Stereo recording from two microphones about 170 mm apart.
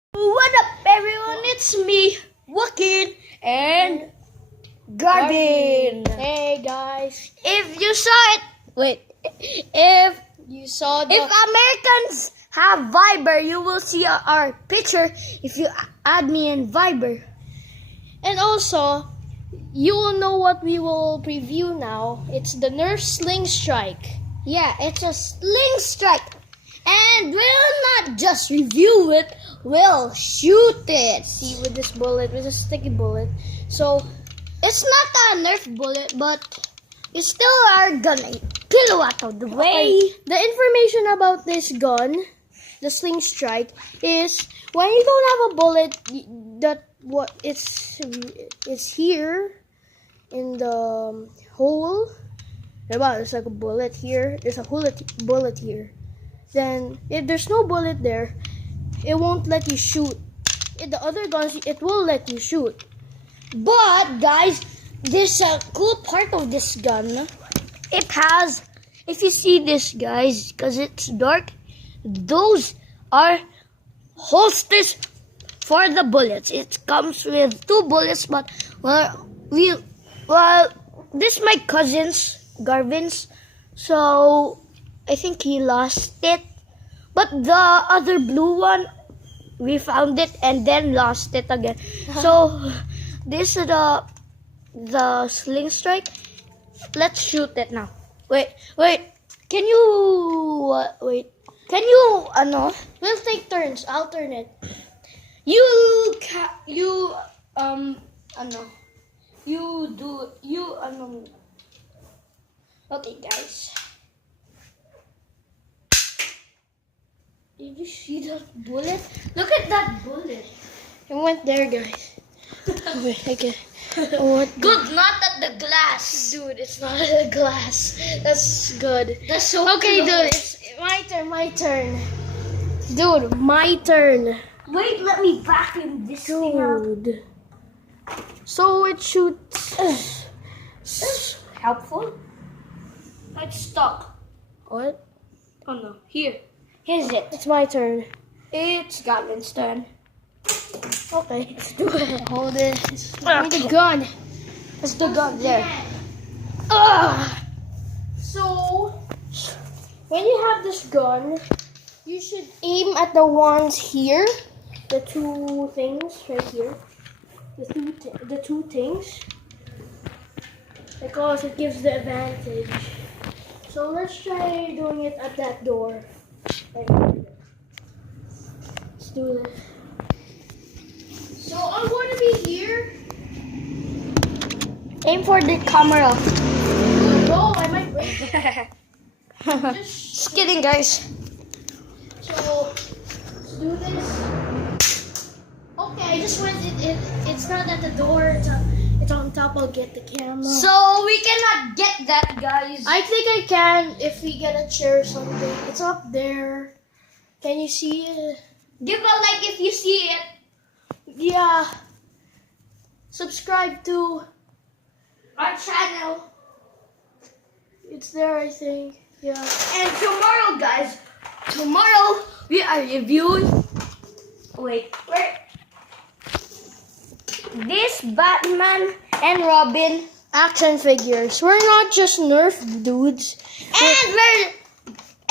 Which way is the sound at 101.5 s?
5° left (ahead or behind).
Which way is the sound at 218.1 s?
15° left (ahead or behind).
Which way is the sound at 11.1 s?
25° right (ahead or behind).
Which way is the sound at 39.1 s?
15° right (ahead or behind).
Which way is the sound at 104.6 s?
30° right (ahead or behind).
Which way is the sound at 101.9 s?
5° right (ahead or behind).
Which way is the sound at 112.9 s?
30° right (ahead or behind).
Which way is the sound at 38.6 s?
30° right (ahead or behind).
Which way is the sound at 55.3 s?
15° left (ahead or behind).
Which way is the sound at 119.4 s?
25° right (ahead or behind).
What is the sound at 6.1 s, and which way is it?
A child's voice, 5° left (ahead or behind).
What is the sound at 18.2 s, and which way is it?
A child's voice, centre (ahead or behind).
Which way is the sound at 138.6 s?
25° right (ahead or behind).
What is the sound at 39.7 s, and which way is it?
Speech, 35° right (ahead or behind).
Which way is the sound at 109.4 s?
15° right (ahead or behind).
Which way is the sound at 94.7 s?
5° right (ahead or behind).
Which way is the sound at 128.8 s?
10° left (ahead or behind).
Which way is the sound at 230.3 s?
20° right (ahead or behind).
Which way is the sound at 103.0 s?
10° left (ahead or behind).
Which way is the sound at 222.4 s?
15° left (ahead or behind).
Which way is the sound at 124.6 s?
85° right.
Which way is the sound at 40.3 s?
10° left (ahead or behind).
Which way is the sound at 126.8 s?
20° left (ahead or behind).